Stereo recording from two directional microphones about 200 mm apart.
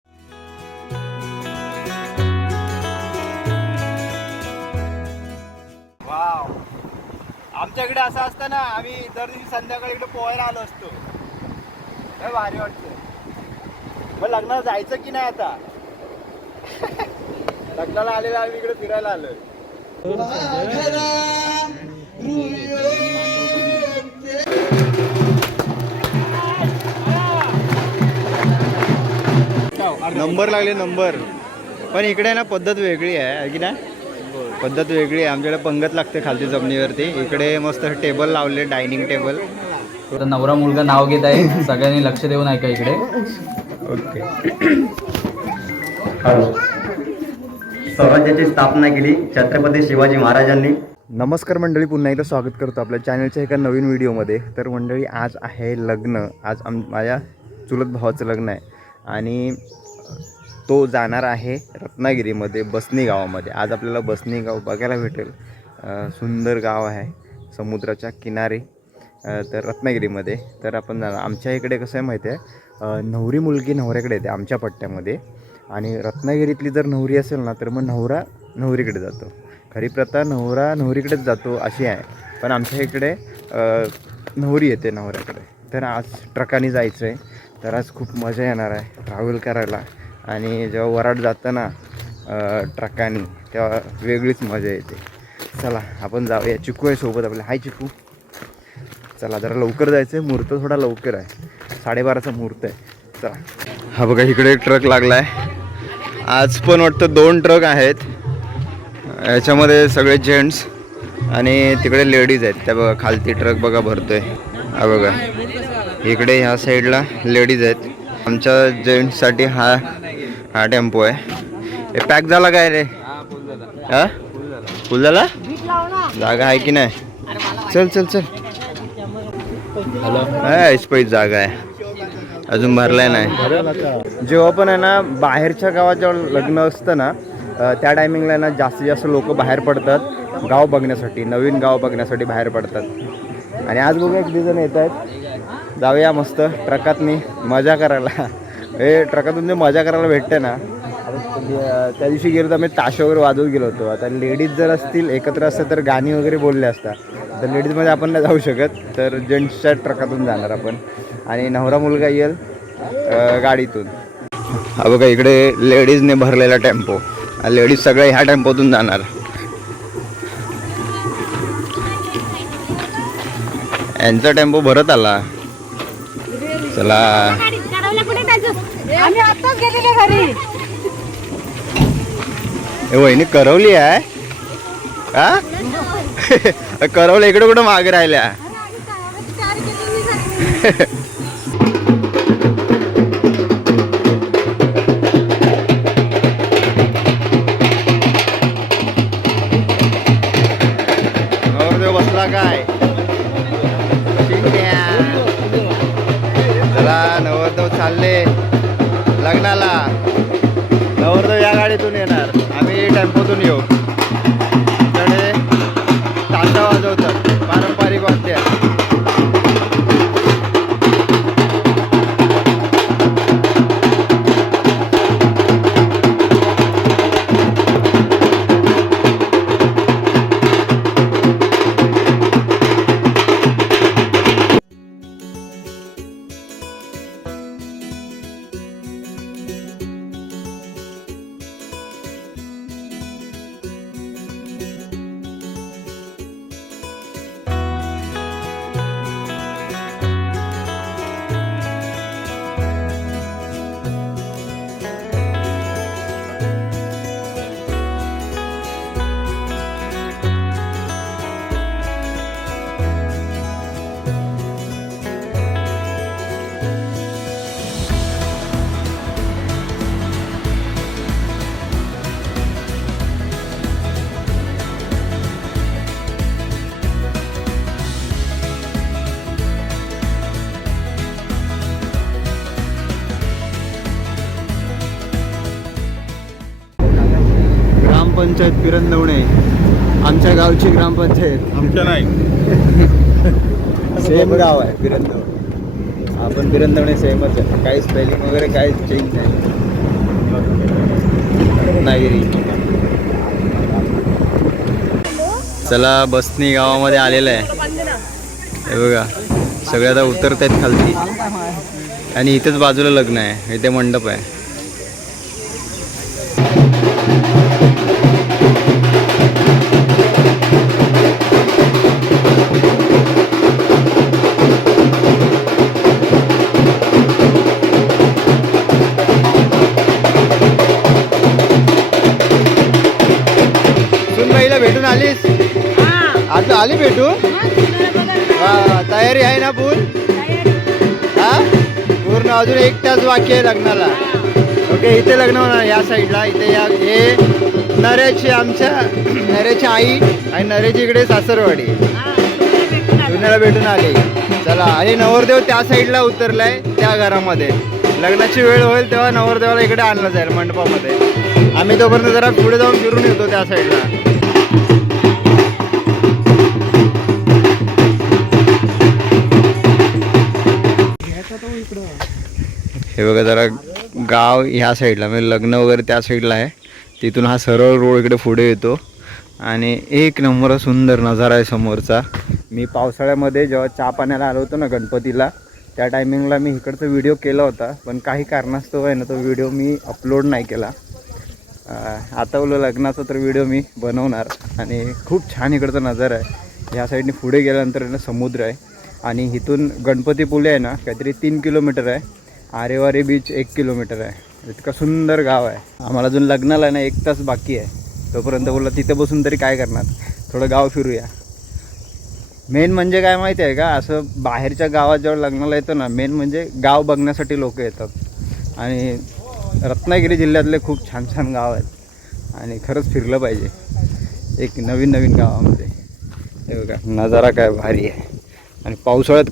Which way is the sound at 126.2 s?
20° left (ahead or behind).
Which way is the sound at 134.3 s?
5° left (ahead or behind).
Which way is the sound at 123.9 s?
5° left (ahead or behind).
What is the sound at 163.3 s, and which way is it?
Speech, 5° left (ahead or behind).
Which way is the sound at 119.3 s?
15° left (ahead or behind).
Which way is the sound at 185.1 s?
10° left (ahead or behind).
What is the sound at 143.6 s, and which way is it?
A man's voice, 10° left (ahead or behind).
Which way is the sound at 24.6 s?
60° left (ahead or behind).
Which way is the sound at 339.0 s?
Centre (ahead or behind).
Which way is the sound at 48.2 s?
10° left (ahead or behind).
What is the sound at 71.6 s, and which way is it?
Speech, 5° left (ahead or behind).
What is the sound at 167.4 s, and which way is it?
A man's voice, 15° left (ahead or behind).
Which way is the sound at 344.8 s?
10° left (ahead or behind).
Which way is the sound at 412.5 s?
5° left (ahead or behind).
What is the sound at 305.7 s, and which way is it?
Speech, 5° right (ahead or behind).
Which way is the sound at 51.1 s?
5° left (ahead or behind).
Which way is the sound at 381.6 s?
10° left (ahead or behind).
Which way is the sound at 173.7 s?
5° left (ahead or behind).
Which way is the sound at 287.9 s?
25° right (ahead or behind).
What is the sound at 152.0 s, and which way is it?
A man's voice, 10° left (ahead or behind).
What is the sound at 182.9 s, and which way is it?
Speech, 5° left (ahead or behind).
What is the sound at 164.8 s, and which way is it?
A man's voice, 10° left (ahead or behind).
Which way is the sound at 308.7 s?
Centre (ahead or behind).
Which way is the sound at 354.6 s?
Centre (ahead or behind).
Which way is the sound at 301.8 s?
Centre (ahead or behind).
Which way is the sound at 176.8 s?
5° left (ahead or behind).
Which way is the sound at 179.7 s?
10° left (ahead or behind).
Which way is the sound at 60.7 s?
Centre (ahead or behind).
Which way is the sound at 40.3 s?
Centre (ahead or behind).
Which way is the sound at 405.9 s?
10° left (ahead or behind).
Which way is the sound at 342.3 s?
Centre (ahead or behind).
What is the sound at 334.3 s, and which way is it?
Speech, 5° left (ahead or behind).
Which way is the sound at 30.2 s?
Centre (ahead or behind).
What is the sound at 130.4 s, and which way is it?
A man's voice, 10° left (ahead or behind).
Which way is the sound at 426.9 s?
5° left (ahead or behind).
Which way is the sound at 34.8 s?
Centre (ahead or behind).